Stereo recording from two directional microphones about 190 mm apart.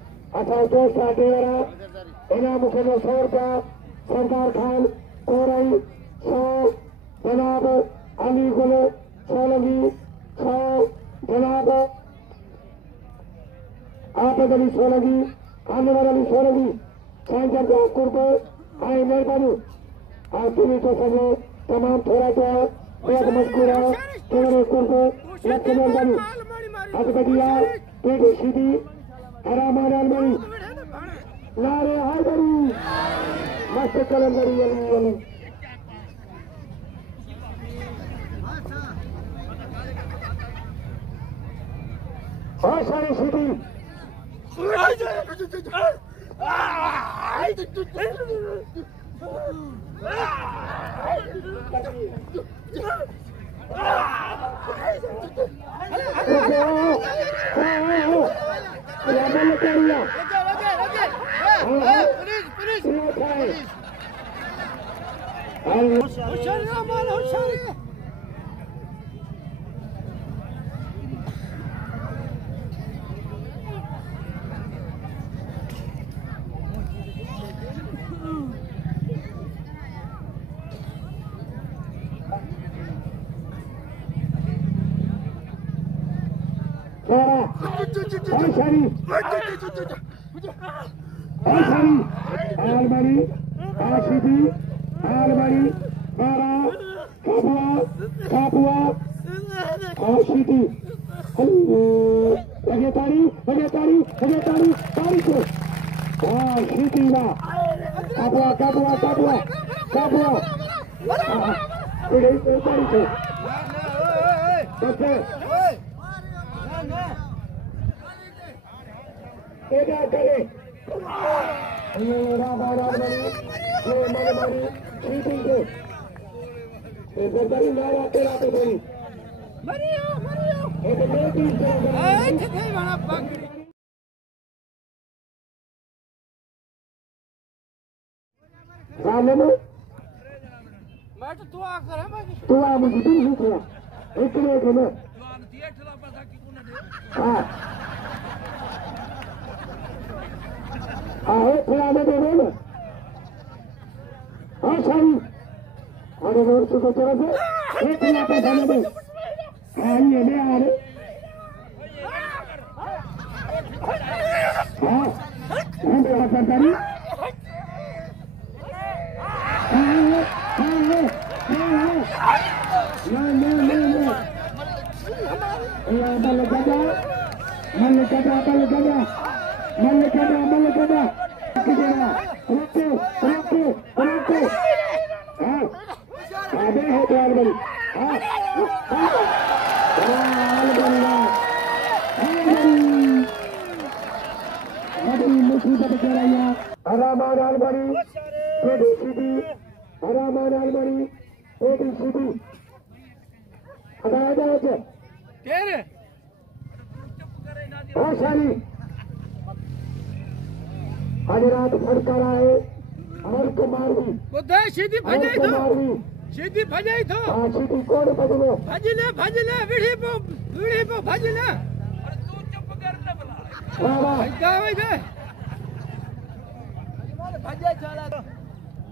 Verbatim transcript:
असा दोस्त ड्राइवर इना मुखे सौ रुपया सरदार खान कोरई सौ जनाब अली गुल सोलंगी सौ जनाब आफत अली सोलंगी खानवर अली सोलंगी सैंजर को कुर्बो आई मेहरबानी आ तुम्हें तो समझो तमाम थोड़ा तो बहुत मशहूर है थोड़े कुर्बो लख मेहरबानी अब बढ़िया पेट सीधी हरामान अलमरी नारे हैदरी मस्त कलंदरी अली अली बहुत सारी सीधी Shari, Shari, Almari, Ashidi, Almari, Mara, Kapua, Kapua, Ashidi. Lagi tari, lagi tari, lagi tari, tari tu. Ashidi lah. Kapua, Kapua, Kapua, Kapua. Ini tari tu. Okay. Eda kare, ini raga raga ni, ini mana mana, shooting tu. Ini dari mana tera tu dari? Mario, Mario. Ini lagi tu. Eh, kita mana bangkit? Mana tu? मैं तो दुआ कर रहा हूँ दुआ मुझे भी नहीं किया इतने के ना दुआ ने दिए ठला पर था कि कौन ने हाँ हाँ ठला ने दे ना हाँ सारी अरे वो उसको चला से एक ठला पर जाने दे हाँ ये ले आ रहे हाँ हम तो आकर करी No, no, no, no. Ya, malakada, malakada, malakada, malakada, malakada. Kira, ruko, ruko, ruko. हाँ, आधे है तो आलबन. हाँ, हाँ, आलबन ना, आलबन. अभी मुसीबत क्या रही है? हरामान आलबनी, पेट सीधी, हरामान आलबनी, पेट सीधी. ada ada aja. Kere. बहुत सारी हजरात फटकार आए और कुमार भी. बुद्धे सीधी भजाई तो. सीधी भजाई तो. हाँ सीधी कौन भजने? भजने भजने विड़ी पो विड़ी पो भजने. अरे तू चुप कर ले बला. हाँ हाँ. क्या हुआ इधर? भजाई चला तो.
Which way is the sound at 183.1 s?
45° left (ahead or behind).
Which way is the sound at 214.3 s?
55° right (ahead or behind).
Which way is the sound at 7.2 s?
30° left (ahead or behind).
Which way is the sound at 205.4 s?
50° right (ahead or behind).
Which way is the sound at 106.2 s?
35° left (ahead or behind).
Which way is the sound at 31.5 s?
30° left (ahead or behind).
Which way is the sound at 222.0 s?
55° left (ahead or behind).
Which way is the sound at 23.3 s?
35° left (ahead or behind).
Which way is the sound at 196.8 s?
20° left (ahead or behind).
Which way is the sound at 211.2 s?
20° left (ahead or behind).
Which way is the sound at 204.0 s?
25° left (ahead or behind).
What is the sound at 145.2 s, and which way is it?
Vehicle, 55° left (ahead or behind).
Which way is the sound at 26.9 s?
35° left (ahead or behind).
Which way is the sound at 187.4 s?
5° left (ahead or behind).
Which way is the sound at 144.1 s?
20° left (ahead or behind).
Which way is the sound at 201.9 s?
15° left (ahead or behind).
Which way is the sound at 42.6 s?
20° left (ahead or behind).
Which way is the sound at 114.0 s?
50° right (ahead or behind).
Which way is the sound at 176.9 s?
55° left (ahead or behind).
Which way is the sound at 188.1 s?
Centre (ahead or behind).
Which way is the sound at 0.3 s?
25° left (ahead or behind).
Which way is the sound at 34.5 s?
25° left (ahead or behind).